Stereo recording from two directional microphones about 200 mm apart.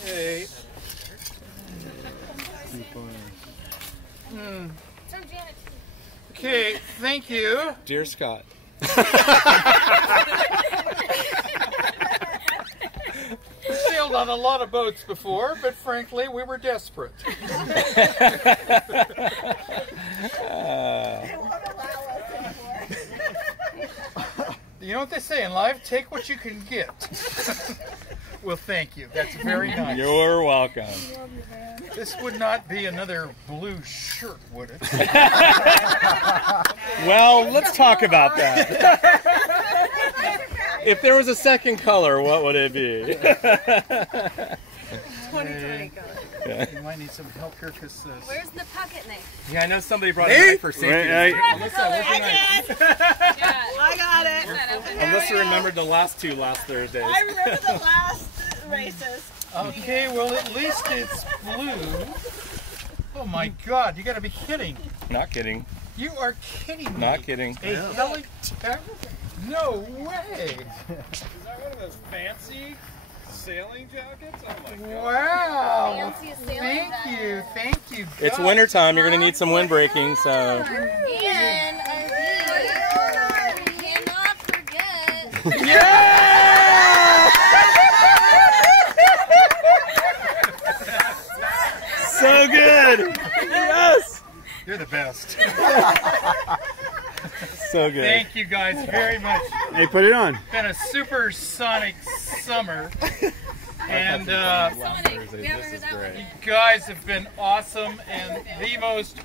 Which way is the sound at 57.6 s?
30° left (ahead or behind).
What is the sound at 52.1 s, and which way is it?
Speech, 35° left (ahead or behind).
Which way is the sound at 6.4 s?
5° right (ahead or behind).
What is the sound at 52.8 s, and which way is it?
Speech, 55° left (ahead or behind).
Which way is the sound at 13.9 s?
5° right (ahead or behind).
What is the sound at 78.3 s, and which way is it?
Speech, 20° left (ahead or behind).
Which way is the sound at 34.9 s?
40° left (ahead or behind).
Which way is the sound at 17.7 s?
30° left (ahead or behind).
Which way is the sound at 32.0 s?
Centre (ahead or behind).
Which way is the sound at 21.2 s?
45° left (ahead or behind).